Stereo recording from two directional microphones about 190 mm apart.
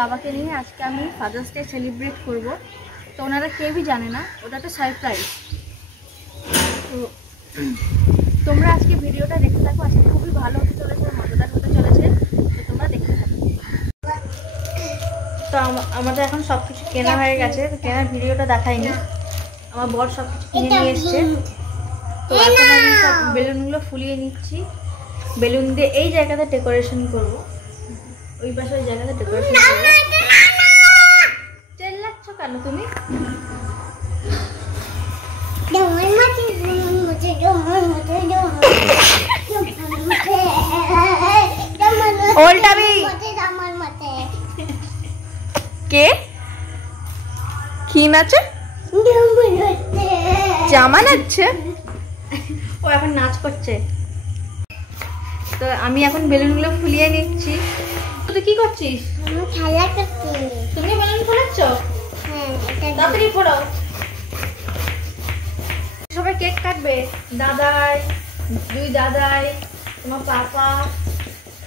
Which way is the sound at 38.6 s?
5° right (ahead or behind).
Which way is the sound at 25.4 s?
10° right (ahead or behind).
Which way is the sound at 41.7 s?
10° right (ahead or behind).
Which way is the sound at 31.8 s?
10° right (ahead or behind).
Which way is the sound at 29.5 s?
65° right (ahead or behind).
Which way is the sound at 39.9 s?
5° right (ahead or behind).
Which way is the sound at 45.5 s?
10° right (ahead or behind).